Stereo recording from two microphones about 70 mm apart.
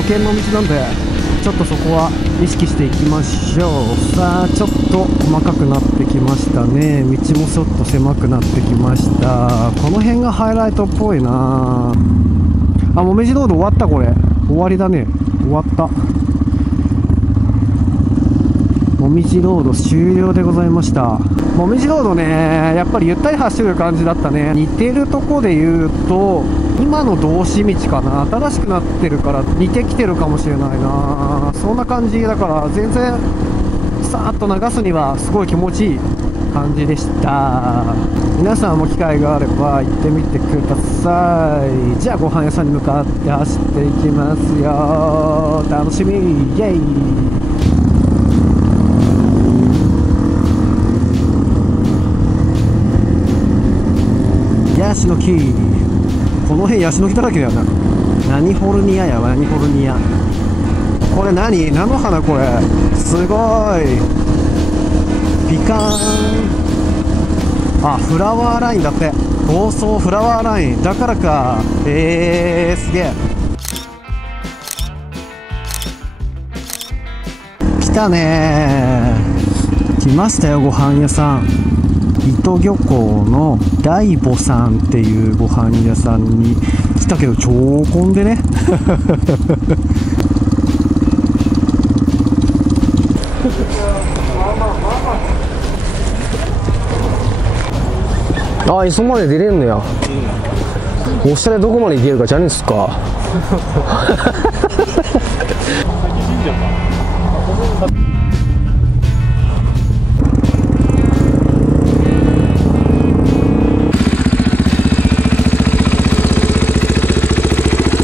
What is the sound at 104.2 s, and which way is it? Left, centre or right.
Speech, right.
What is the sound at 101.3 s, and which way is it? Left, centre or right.
Speech, centre.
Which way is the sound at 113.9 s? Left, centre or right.
Left.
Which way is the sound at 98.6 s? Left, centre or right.
Right.